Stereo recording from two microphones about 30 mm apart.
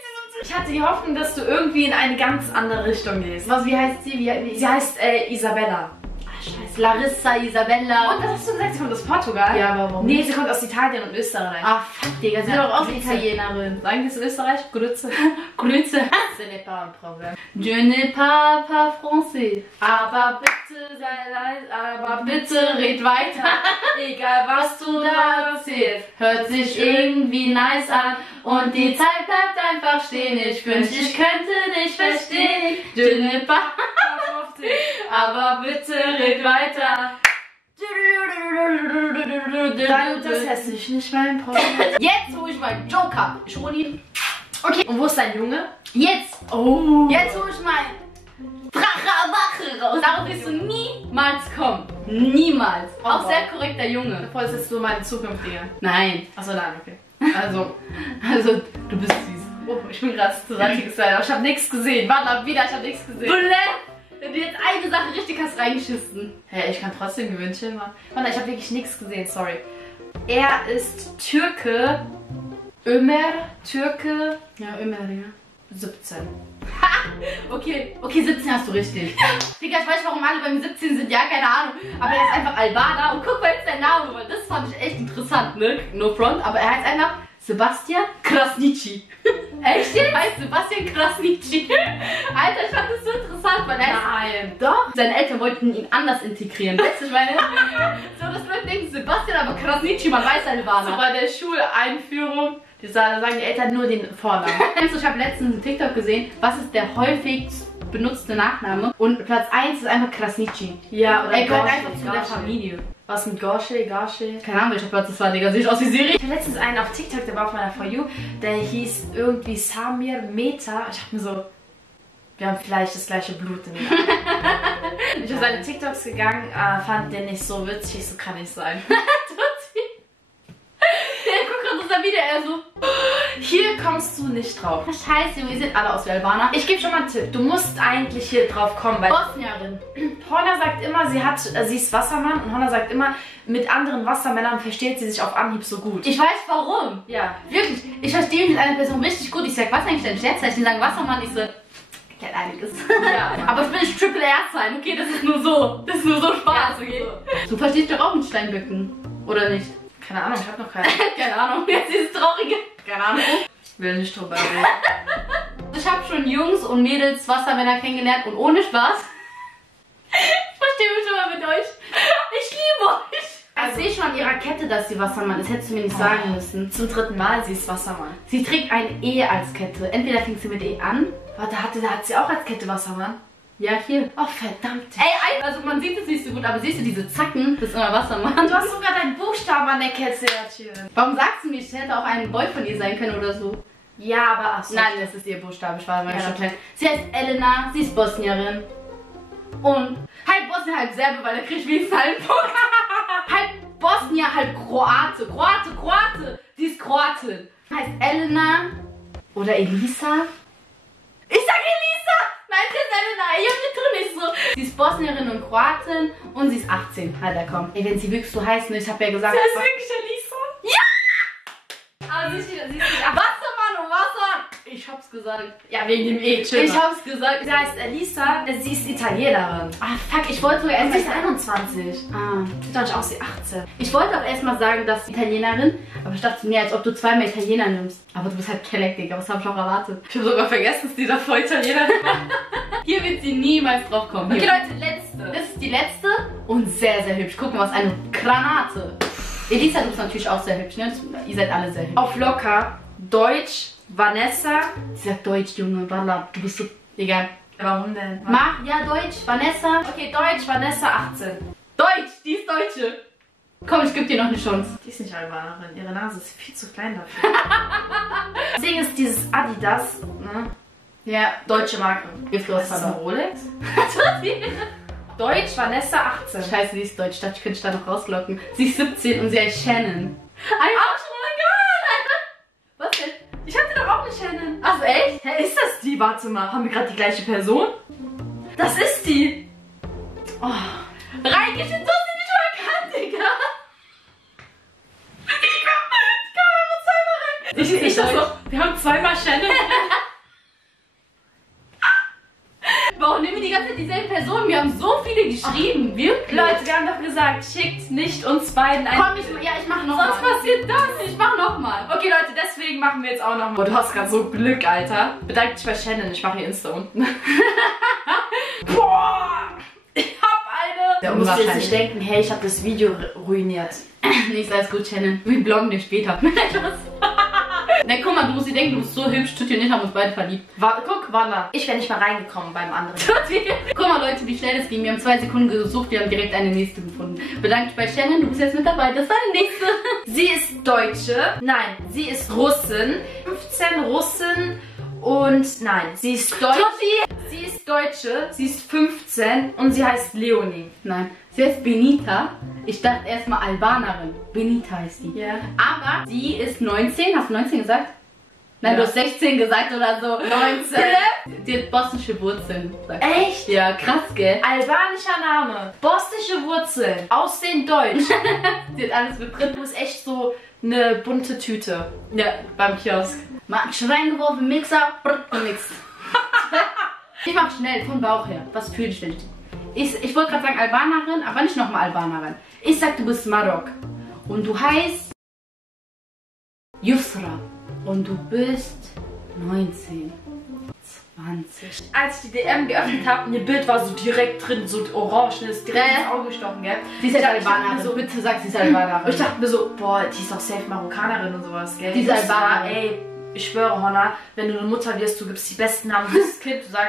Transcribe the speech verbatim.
Ich hatte die Hoffnung, dass du irgendwie in eine ganz andere Richtung gehst. Was, wie heißt sie? Wie, wie? Sie heißt äh, Isabella. Ach, scheiße. Larissa, Isabella. Und was hast du gesagt? Sie kommt aus Portugal? Ja, aber warum? Nee, sie kommt aus Italien und Österreich. Ach, fuck, Digga. Sie ja, ist doch auch Italienerin. Sagen wir es in Österreich? Grüße. Grüße. Ce n'est pas un problème. Je n'ai pas, pas français. Aber bitte sei leise, aber bitte red weiter. Egal was du da erzählst. Hört sich irgendwie nice an. Und die Zeit bleibt einfach stehen. Ich wünschte, ich könnte dich verstehen. Je n'ai pas, aber bitte red weiter. Dann, das hässlich, nicht mein Problem. Jetzt hole ich meinen Joker. Ich hole ihn. Okay. Und wo ist dein Junge? Jetzt. Oh. Jetzt hole ich meinen Drache raus. Darauf wirst du niemals kommen. Niemals. Oh, auch wow. Sehr korrekter Junge. Voll ist du mein zukünftiger. Nein. Achso, nein, okay. Also, also, du bist süß. Oh, ich bin gerade zur Seite gestylt, aber ich habe nichts gesehen. Warte mal, wieder, ich habe nichts gesehen. Wenn du jetzt eine Sache richtig hast reingeschissen. Hä, hey, ich kann trotzdem gewinnen, chill mal. Warte, ich habe wirklich nichts gesehen, sorry. Er ist Türke. Ömer, Türke. Ja, Ömer, ja. siebzehn. Ha! Okay, okay, siebzehn hast du richtig. Digga, ich weiß, warum alle bei mir siebzehn sind. Ja, keine Ahnung. Aber er ist einfach Albana. Und guck mal jetzt sein Name, weil das fand ich echt interessant, ne? No front. Aber er heißt einfach Sebastian Krasniqi. Echt jetzt? Heißt Sebastian Krasniqi. Alter, ich fand das so interessant, weil er Nein. Ist, doch. Seine Eltern wollten ihn anders integrieren. Weißt du, ich meine? So, das Leute denken Sebastian, aber Krasniqi, man weiß Albana. So bei der Schuleinführung. Die sagen die Eltern nur den Vornamen. Ich habe letztens einen TikTok gesehen, was ist der häufigst benutzte Nachname? Und Platz eins ist einfach Krasniqi. Ja, oder er gehört einfach zu der Familie. Was mit Gorsche, Garsche? Keine Ahnung, welcher Platz das war, Digga. Sehe ich aus wie Siri? Ich hatte letztens einen auf TikTok, der war auf meiner For You. Der hieß irgendwie Samir Meta. Ich dachte mir so, wir haben vielleicht das gleiche Blut in den Augen. Ich bin auf seine TikToks gegangen, äh, fand den nicht so witzig, so kann ich sein. Wieder er so, hier kommst du nicht drauf. Scheiße, wir sind alle aus Albaner. Ich gebe schon mal einen Tipp. Du musst eigentlich hier drauf kommen, weil Bosnierin. Honna sagt immer, sie hat, äh, sie ist Wassermann und Honna sagt immer, mit anderen Wassermännern versteht sie sich auf Anhieb so gut. Ich weiß warum. Ja. Wirklich. Ich verstehe mich mit einer Person richtig gut. Ich sag, was eigentlich dein Sternzeichen? Die sagen Wassermann, ich so, ich kenn einiges. Ja. Aber ich will nicht Triple R sein, okay? Das ist nur so. Das ist nur so Spaß, okay? Du verstehst doch auch mit Steinböcken, oder nicht? Keine Ahnung, ich hab noch keine. Keine Ahnung, jetzt ist es traurige. Keine Ahnung. Ich will nicht drüber reden. Ich habe schon Jungs und Mädels Wassermänner kennengelernt und ohne Spaß. Ich verstehe mich schon mal mit euch. Ich liebe euch. Also ich sehe schon an ihrer Kette, dass sie Wassermann ist. Hättest du mir nicht oh. sagen müssen. Zum dritten Mal, sie ist Wassermann. Sie trägt ein E als Kette. Entweder fängt sie mit E an. Warte, hatte, da hat sie auch als Kette Wassermann. Ja, hier. Oh, verdammt. Ey, also man sieht es nicht so gut, aber siehst du diese Zacken? Das ist immer Wassermann. Du hast sogar deinen Buchstaben an der Kette, Herzchen. Warum sagst du mir, ich hätte auch ein Boy von ihr sein können oder so? Ja, aber ach so. Nein, das ist ihr Buchstabe. Ich war mal ja, schon klein. Sie heißt Elena, sie ist Bosnierin. Und halb Bosnier, halb Serbe, weil da krieg ich wenigstens einen Punkt. Halb Bosnier, halb Kroate. Kroate, Kroate. Sie ist Kroatin. Heißt Elena oder Elisa. Ich sag Elisa! Nein, Elisa, Junge, tu nicht so. Sie ist Bosnierin und Kroatin und sie ist achtzehn. Alter, komm. Ey, wenn sie wirklich so heißt, ne, ich hab ja gesagt... Sie ist wirklich Elisa? Ja! Aber sie ist nicht, sie ist nicht... Wassermann und Wasser! Ich hab's gesagt. Ja, wegen dem E. Chill. Ich hab's gesagt. Sie heißt Elisa. Sie ist Italienerin. Ah, fuck. Ich wollte sogar erst... Sie ist einundzwanzig. Ah. Sie dachte auch, sie ist achtzehn. Ich wollte auch erstmal sagen, dass sie Italienerin... Aber ich dachte mir, als ob du zweimal Italiener nimmst. Aber du bist halt Kelleck, Digga. Was hab ich auch erwartet? Ich hab sogar vergessen, dass die davor Italienerin war. Hier wird sie niemals drauf kommen. Hier. Okay, Leute, letzte. Das ist die letzte. Und sehr, sehr hübsch. Guck mal, was eine Granate. Elisa, du bist natürlich auch sehr hübsch, ne? Ihr seid alle sehr hübsch. Auf locker. Deutsch. Vanessa. Sie sagt Deutsch, Junge. Walla, du bist so... Egal. Warum denn? Mach, ja, Deutsch. Vanessa. Okay, Deutsch. Vanessa, achtzehn. Deutsch, die ist Deutsche. Komm, ich geb dir noch eine Chance. Die ist nicht Albanerin. Ihre Nase ist viel zu klein dafür. Deswegen ist dieses Adidas, ne? Ja, deutsche Marke. Ist das ein Rolex? Deutsch, Vanessa, achtzehn. Scheiße, sie ist deutsch. Ich dachte, ich könnte dich da noch rauslocken. Sie ist siebzehn und sie heißt Shannon. Einfach schon mal geil! Was denn? Ich hatte doch auch eine Shannon. Ach, echt? Hä, ist das die? Warte mal, haben wir gerade die gleiche Person? Das ist die. Oh. Reingeschnitten, so sind die schon erkannt, Digga. Ich komm, zweimal rein. Ich, ich, ich das so, wir haben zweimal Shannon. Warum nehmen wir die ganze Zeit dieselbe Person? Wir haben so viele geschrieben. Wirklich? Leute, wir haben doch gesagt, schickt nicht uns beiden ein... Komm, ich, ja, ich mach noch Sonst mal. passiert das. Ich mach noch mal. Okay, Leute, deswegen machen wir jetzt auch noch mal. Du hast gerade so Glück, Alter. Bedanke dich bei Shannon. Ich mache hier Insta unten. Boah! Ich hab eine... Der muss jetzt nicht denken, hey, ich habe das Video ruiniert. Nichts, alles gut, Shannon. Wir bloggen dir später. Ne, guck mal, du musst dir denken, du bist so hübsch, tut dir nicht, haben uns beide verliebt. War, guck, Walla. Ich wäre nicht mal reingekommen beim anderen. Guck mal, Leute, wie schnell es ging. Wir haben zwei Sekunden gesucht, wir haben direkt eine nächste gefunden. Bedanke dich bei Shannon, du bist jetzt mit dabei. Das war die nächste. Sie ist Deutsche. Nein, sie ist Russin. fünfzehn Russin. Und nein, sie ist Deutsche. Sie ist Deutsche. Sie ist fünfzehn und sie heißt Leonie. Nein, sie heißt Benita. Ich dachte erstmal Albanerin. Benita heißt die. Ja. Aber sie ist neunzehn. Hast du neunzehn gesagt? Nein, ja. Du hast sechzehn gesagt oder so. neunzehn. Die hat bosnische Wurzeln. Echt? Ja, krass, gell? Albanischer Name. Bosnische Wurzeln. Aussehen deutsch. Sie hat alles mit drin. Du bist echt so eine bunte Tüte. Ja, beim Kiosk. Matsch reingeworfen, Mixer, brr, gemixt. Ich mach schnell, vom Bauch her. Was fühle ich denn? Ich, ich wollte gerade sagen Albanerin, aber nicht nochmal Albanerin. Ich sag, du bist Marok. Und du heißt Yusra. Und du bist neunzehn. zwanzig. Als ich die D M geöffnet habe, und ihr Bild war so direkt drin, so orange, ist direkt äh. ins Auge gestochen, gell? Sie ist Albanerin. So, bitte sag, sie ist Albanerin. Ich dachte mir so, boah, die ist doch safe Marokkanerin und sowas, gell? Die ist Albanerin. Ey, ich schwöre, Honna, wenn du eine Mutter wirst, du gibst die besten Namen für das Kind, du sagst,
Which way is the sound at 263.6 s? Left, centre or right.
Centre.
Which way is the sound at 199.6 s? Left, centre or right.
Centre.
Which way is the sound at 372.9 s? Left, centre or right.
Centre.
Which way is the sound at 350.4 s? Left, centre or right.
Centre.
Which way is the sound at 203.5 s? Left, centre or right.
Centre.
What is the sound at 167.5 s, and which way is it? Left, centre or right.
A woman's voice, centre.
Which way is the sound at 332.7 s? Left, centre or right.
Centre.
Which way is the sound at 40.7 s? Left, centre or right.
Centre.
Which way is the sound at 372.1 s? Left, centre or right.
Centre.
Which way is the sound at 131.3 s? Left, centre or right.
Centre.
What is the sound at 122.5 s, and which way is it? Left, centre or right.
A woman's voice, centre.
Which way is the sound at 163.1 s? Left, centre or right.
Centre.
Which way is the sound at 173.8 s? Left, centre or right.
Centre.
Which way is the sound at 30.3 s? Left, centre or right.
Centre.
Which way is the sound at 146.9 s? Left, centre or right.
Centre.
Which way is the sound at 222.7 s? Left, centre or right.
Centre.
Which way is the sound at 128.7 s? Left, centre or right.
Centre.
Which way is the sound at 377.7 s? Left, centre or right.
Centre.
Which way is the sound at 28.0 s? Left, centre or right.
Centre.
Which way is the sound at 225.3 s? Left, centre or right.
Centre.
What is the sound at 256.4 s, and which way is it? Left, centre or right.
Speech, centre.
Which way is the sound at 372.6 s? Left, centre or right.
Centre.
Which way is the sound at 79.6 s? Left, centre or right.
Centre.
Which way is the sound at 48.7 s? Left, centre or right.
Centre.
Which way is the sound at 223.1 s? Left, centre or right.
Centre.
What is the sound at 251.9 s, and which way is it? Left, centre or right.
A woman's voice, centre.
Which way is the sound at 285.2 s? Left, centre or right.
Centre.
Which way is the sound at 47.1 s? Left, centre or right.
Centre.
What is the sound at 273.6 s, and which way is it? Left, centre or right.
A woman's voice, centre.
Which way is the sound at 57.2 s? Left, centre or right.
Centre.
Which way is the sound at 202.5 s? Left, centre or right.
Centre.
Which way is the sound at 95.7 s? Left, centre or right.
Centre.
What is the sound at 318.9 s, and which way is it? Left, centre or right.
Screaming, centre.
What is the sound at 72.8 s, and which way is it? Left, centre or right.
A woman's voice, centre.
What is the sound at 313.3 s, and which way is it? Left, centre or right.
A woman's voice, centre.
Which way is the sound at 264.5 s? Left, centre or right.
Centre.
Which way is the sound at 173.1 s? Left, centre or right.
Centre.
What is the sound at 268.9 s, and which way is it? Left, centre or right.
A woman's voice, centre.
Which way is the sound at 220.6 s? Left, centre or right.
Centre.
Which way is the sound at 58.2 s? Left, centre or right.
Centre.